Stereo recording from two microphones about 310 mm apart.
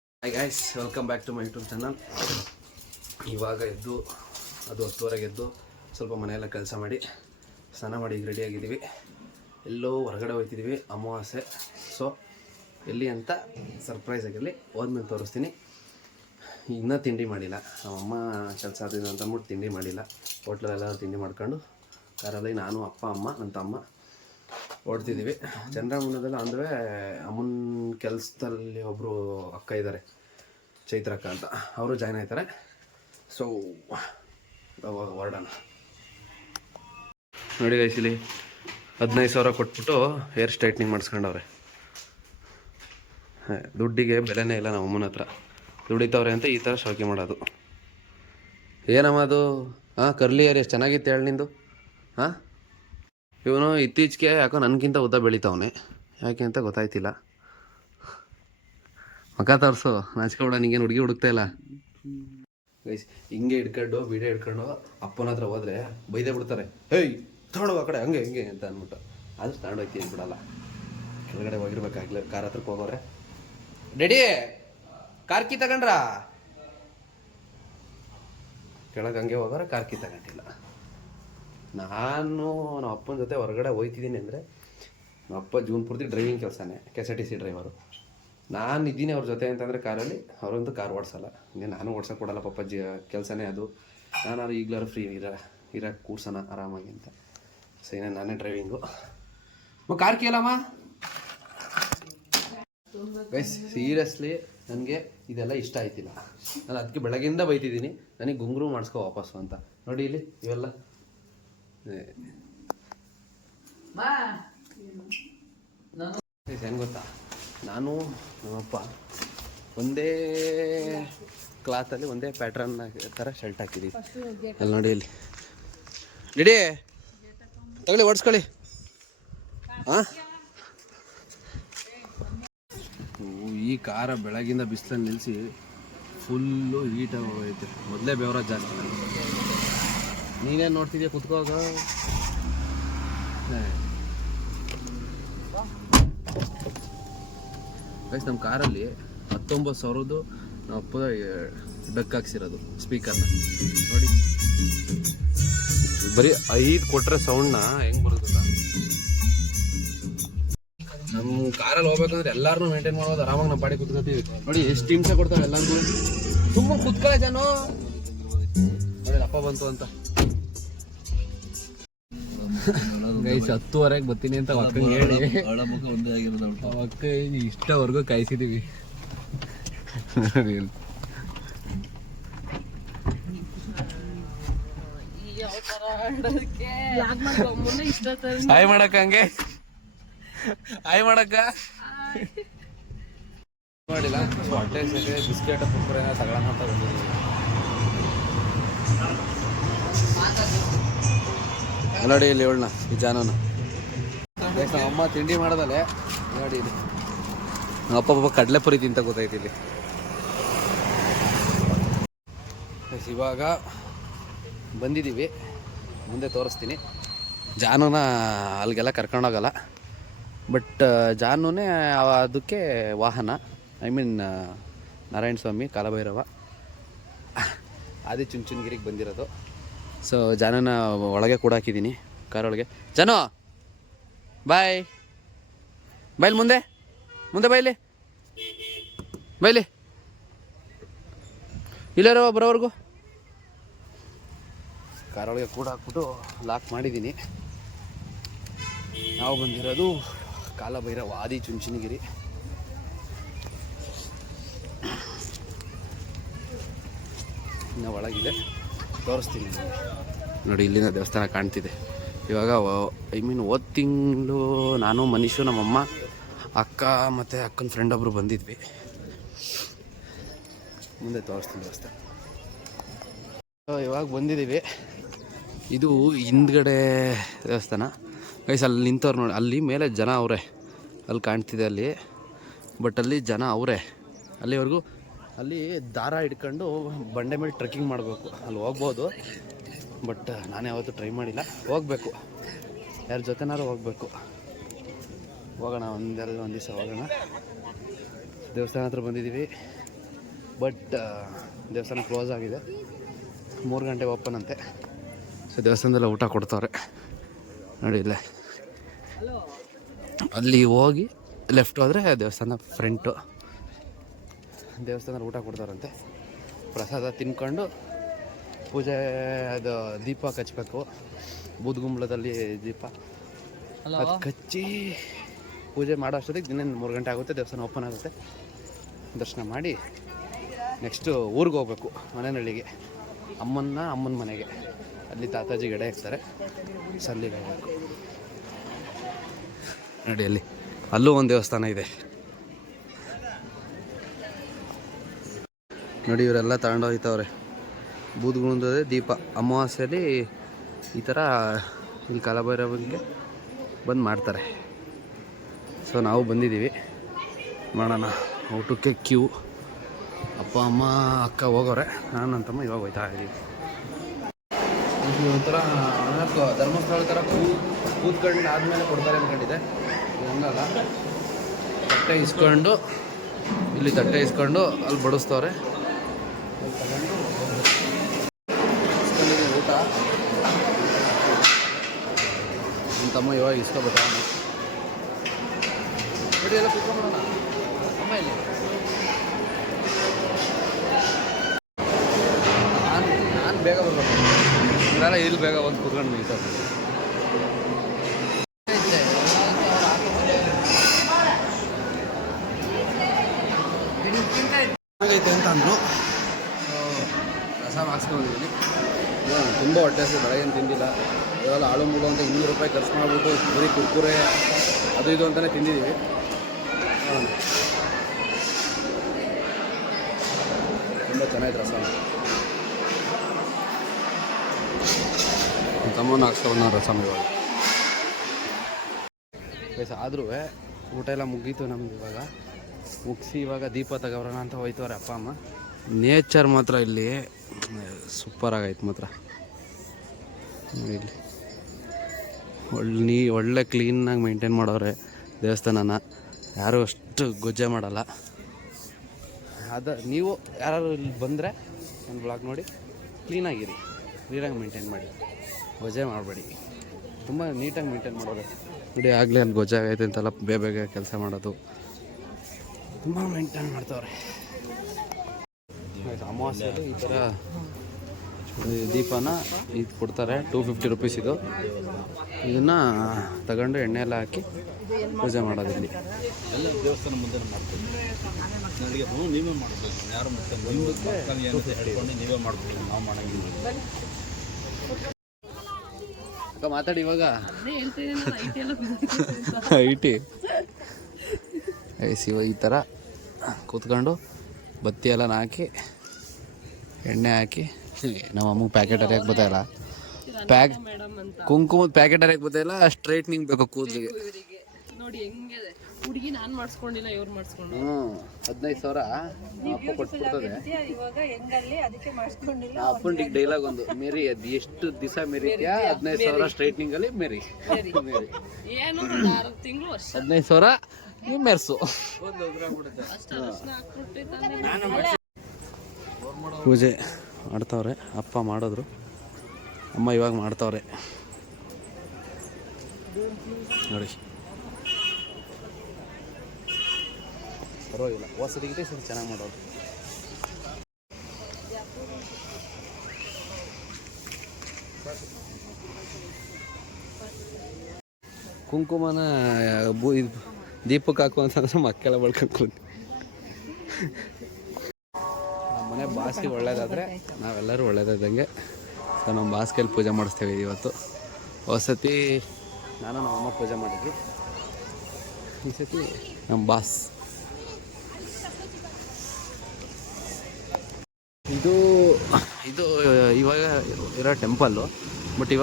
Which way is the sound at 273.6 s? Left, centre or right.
Centre.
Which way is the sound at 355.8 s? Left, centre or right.
Centre.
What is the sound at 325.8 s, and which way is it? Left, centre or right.
Speech, centre.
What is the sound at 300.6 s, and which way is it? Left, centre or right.
Speech, centre.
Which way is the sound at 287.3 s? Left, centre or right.
Centre.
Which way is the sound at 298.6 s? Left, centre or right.
Centre.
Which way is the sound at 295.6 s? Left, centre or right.
Centre.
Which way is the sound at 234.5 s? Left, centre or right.
Centre.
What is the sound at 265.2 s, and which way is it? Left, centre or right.
Speech, centre.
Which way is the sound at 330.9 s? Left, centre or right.
Centre.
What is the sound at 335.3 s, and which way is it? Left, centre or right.
Speech, centre.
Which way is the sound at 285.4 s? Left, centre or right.
Centre.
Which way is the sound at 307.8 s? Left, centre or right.
Centre.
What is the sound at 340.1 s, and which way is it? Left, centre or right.
Speech, centre.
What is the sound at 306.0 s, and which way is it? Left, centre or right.
Speech, centre.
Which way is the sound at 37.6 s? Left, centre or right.
Centre.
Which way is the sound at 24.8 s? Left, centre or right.
Centre.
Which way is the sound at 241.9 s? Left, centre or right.
Centre.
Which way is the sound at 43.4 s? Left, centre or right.
Centre.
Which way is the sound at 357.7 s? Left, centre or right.
Centre.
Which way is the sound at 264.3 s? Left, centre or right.
Right.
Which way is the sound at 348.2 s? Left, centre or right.
Centre.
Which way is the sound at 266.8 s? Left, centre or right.
Centre.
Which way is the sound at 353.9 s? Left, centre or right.
Centre.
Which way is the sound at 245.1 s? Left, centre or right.
Centre.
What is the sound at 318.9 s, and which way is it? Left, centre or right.
A man's voice, centre.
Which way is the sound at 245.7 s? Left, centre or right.
Centre.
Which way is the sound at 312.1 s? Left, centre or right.
Centre.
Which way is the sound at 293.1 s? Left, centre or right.
Centre.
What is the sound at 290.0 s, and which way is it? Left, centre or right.
Speech, centre.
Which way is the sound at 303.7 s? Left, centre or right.
Centre.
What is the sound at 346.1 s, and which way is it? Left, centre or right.
Speech, centre.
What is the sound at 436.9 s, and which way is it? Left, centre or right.
Speech, centre.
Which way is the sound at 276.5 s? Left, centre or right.
Centre.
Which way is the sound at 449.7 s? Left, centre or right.
Centre.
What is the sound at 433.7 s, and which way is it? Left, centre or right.
Speech, centre.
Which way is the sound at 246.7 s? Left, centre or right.
Centre.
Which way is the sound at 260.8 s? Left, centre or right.
Centre.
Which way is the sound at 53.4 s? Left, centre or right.
Centre.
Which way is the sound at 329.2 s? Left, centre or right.
Centre.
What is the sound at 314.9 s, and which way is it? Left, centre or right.
Speech, centre.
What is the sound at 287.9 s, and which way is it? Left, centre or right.
Speech, centre.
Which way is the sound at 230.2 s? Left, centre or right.
Centre.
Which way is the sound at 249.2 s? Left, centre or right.
Centre.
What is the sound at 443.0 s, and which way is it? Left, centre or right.
Speech, centre.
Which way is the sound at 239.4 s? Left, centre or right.
Centre.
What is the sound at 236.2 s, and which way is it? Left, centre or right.
Speech, centre.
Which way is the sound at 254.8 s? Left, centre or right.
Centre.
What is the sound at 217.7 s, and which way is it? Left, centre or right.
Speech, centre.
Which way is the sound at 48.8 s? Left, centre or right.
Centre.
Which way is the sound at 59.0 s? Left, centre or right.
Centre.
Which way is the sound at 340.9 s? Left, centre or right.
Centre.